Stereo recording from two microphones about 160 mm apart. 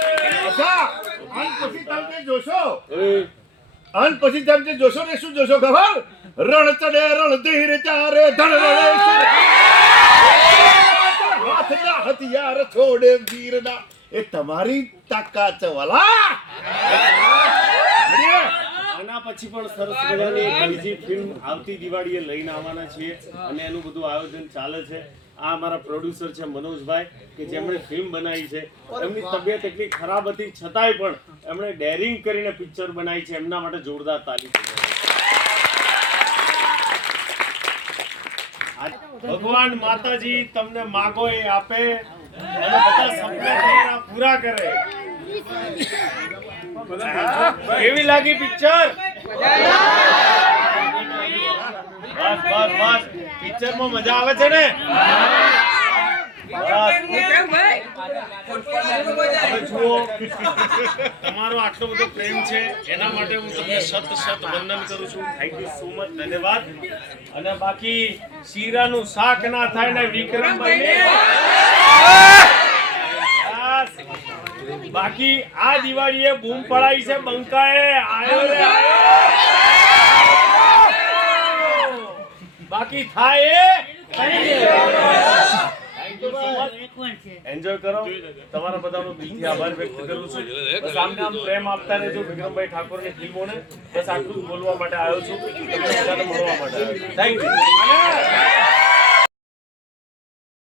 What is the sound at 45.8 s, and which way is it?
Speech, 90° left.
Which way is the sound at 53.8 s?
10° right (ahead or behind).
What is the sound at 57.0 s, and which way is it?
A woman's voice, 45° left (ahead or behind).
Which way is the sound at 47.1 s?
5° left (ahead or behind).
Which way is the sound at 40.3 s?
45° right (ahead or behind).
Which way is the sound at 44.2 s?
55° right (ahead or behind).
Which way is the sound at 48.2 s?
15° right (ahead or behind).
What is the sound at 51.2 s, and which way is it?
Chatter, 10° left (ahead or behind).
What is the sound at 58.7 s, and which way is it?
A man's voice, 20° left (ahead or behind).